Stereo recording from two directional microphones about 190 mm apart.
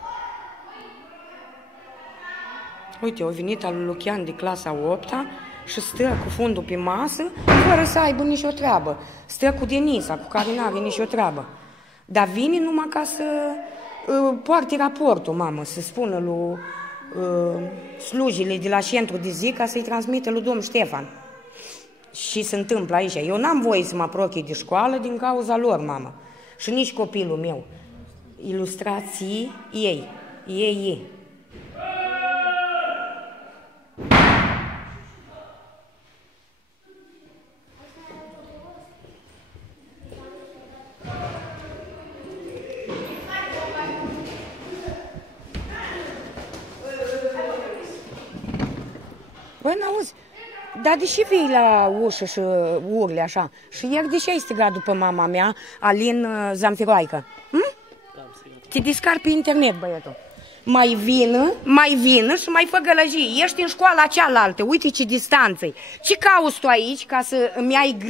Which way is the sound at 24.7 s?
Centre (ahead or behind).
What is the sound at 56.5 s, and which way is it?
Speech, 10° right (ahead or behind).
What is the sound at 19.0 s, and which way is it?
A woman's voice, 15° right (ahead or behind).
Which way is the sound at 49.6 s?
35° right (ahead or behind).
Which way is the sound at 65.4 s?
5° right (ahead or behind).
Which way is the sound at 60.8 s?
15° right (ahead or behind).